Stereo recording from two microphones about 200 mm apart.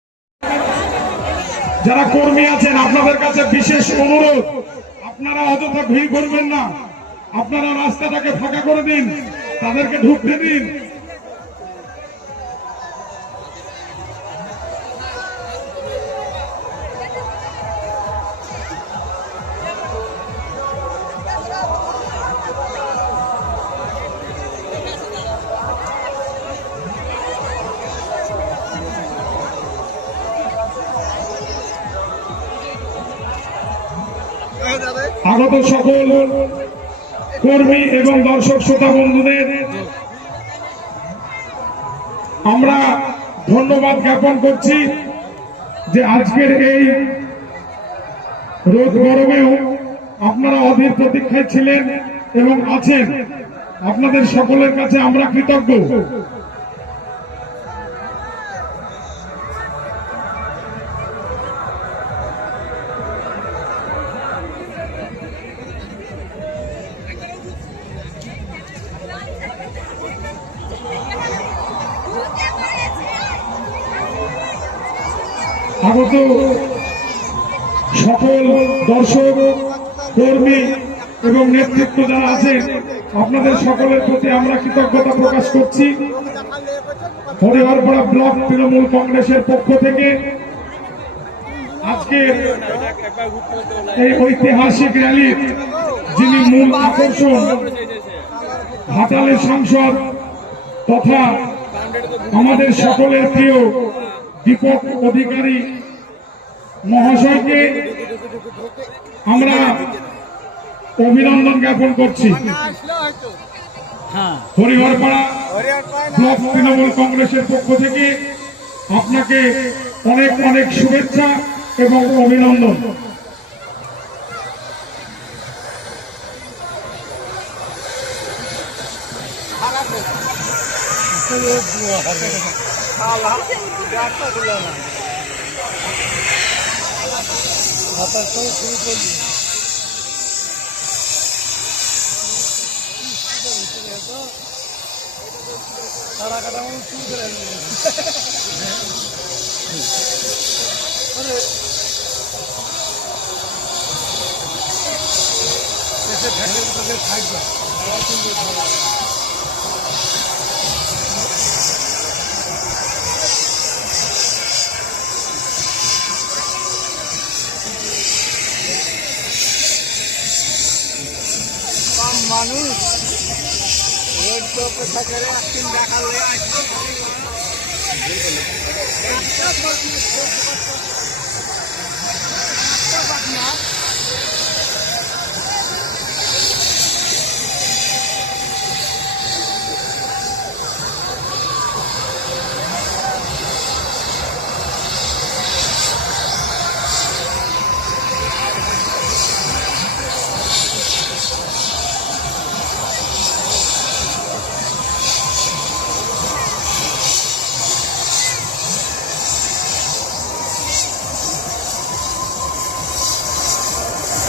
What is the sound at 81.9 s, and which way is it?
A man's voice, 40° left (ahead or behind).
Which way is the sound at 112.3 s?
20° left (ahead or behind).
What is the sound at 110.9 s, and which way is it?
A man's voice, 45° left (ahead or behind).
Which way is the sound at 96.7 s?
10° left (ahead or behind).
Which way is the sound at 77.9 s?
40° left (ahead or behind).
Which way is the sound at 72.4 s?
55° right (ahead or behind).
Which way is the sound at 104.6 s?
40° left (ahead or behind).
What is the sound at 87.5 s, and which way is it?
A man's voice, 40° left (ahead or behind).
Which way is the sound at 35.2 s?
35° left (ahead or behind).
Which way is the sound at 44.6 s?
35° left (ahead or behind).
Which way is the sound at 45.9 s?
40° left (ahead or behind).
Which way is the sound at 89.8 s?
45° left (ahead or behind).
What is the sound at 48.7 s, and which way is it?
A man's voice, 45° left (ahead or behind).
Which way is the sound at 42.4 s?
35° left (ahead or behind).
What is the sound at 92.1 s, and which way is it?
A man's voice, 40° left (ahead or behind).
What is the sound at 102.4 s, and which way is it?
A man's voice, 40° left (ahead or behind).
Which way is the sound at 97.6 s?
35° left (ahead or behind).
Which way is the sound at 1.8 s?
30° left (ahead or behind).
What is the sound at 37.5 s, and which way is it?
A man's voice, 35° left (ahead or behind).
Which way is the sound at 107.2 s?
40° left (ahead or behind).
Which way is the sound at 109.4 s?
45° left (ahead or behind).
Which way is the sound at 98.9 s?
40° left (ahead or behind).